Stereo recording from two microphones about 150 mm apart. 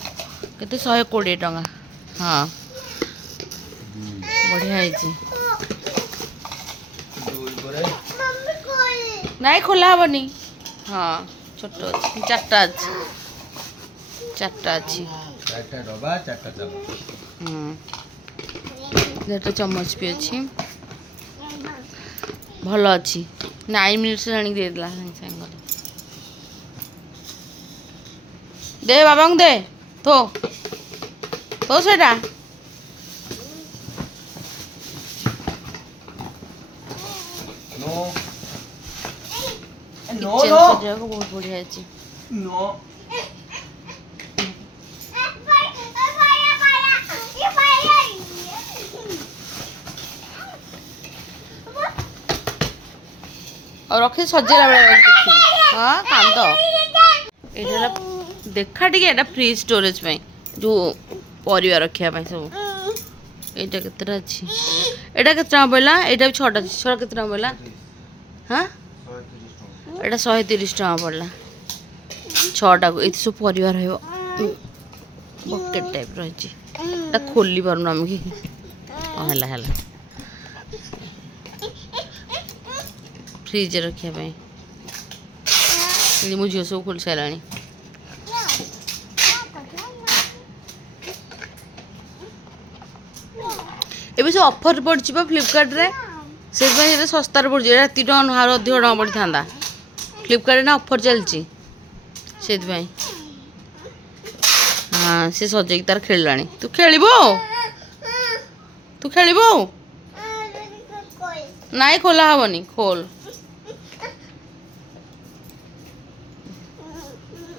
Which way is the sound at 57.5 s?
10° left (ahead or behind).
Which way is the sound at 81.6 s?
45° right (ahead or behind).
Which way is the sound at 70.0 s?
5° left (ahead or behind).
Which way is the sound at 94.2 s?
15° left (ahead or behind).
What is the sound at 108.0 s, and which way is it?
Baby cry, 50° right (ahead or behind).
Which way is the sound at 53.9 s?
25° left (ahead or behind).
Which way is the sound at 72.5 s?
5° right (ahead or behind).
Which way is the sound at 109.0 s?
5° left (ahead or behind).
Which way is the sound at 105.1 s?
10° right (ahead or behind).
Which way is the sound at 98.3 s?
Centre (ahead or behind).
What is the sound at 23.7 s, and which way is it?
Speech, centre (ahead or behind).